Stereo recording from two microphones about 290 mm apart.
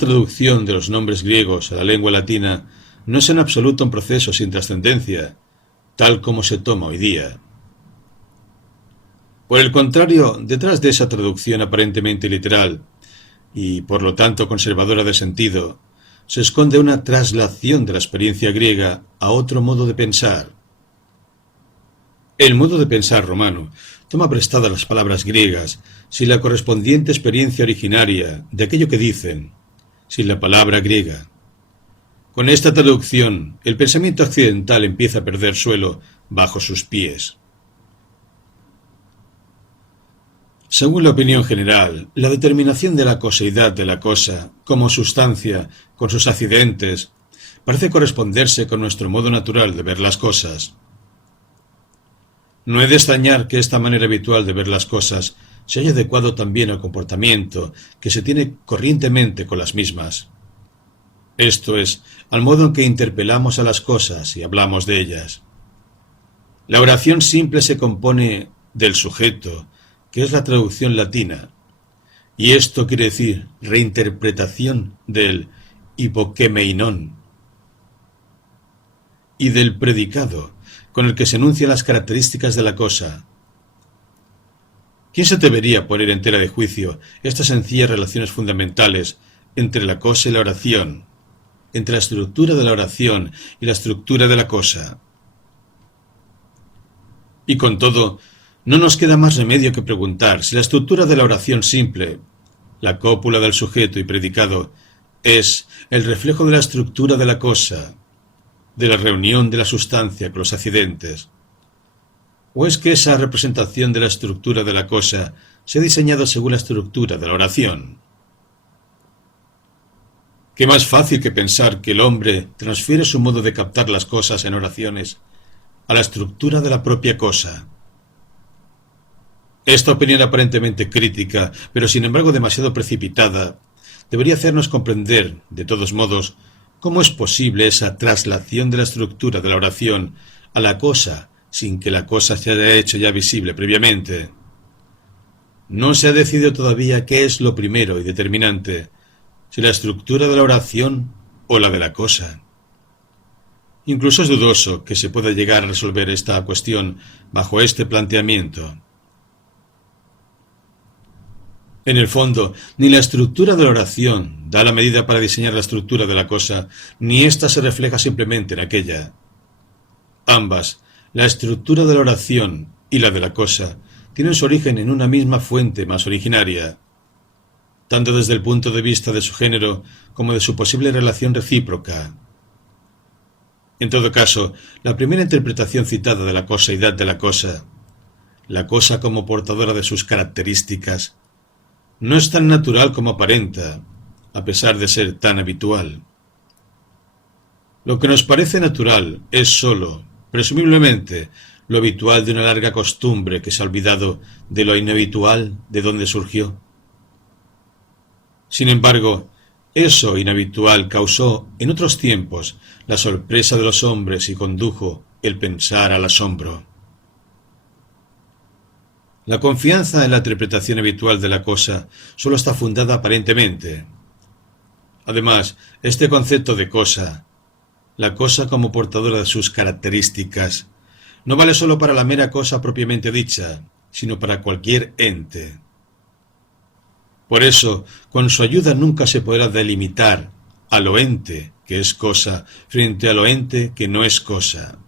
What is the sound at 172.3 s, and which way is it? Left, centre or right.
Speech, left.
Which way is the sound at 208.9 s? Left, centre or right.
Left.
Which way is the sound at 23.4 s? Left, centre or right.
Left.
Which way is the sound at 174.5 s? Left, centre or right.
Left.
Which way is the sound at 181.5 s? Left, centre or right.
Left.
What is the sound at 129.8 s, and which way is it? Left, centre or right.
Speech, left.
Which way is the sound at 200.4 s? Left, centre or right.
Left.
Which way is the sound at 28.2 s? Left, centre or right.
Left.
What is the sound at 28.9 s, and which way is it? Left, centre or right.
Speech, left.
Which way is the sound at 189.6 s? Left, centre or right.
Left.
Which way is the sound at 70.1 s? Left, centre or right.
Left.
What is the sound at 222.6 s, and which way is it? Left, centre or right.
Speech, left.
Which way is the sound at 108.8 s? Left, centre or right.
Left.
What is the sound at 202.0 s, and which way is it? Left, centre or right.
Speech, left.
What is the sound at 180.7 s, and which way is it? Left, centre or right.
A man's voice, left.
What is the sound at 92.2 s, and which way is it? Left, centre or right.
Speech, left.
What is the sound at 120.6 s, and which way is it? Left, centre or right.
Speech, left.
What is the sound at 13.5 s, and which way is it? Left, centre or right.
Speech, left.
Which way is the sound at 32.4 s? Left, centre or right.
Left.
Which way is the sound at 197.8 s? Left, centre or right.
Left.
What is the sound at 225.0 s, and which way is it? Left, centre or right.
A man's voice, left.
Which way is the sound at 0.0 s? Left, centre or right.
Left.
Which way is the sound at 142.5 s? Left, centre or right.
Left.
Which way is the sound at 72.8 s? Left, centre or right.
Left.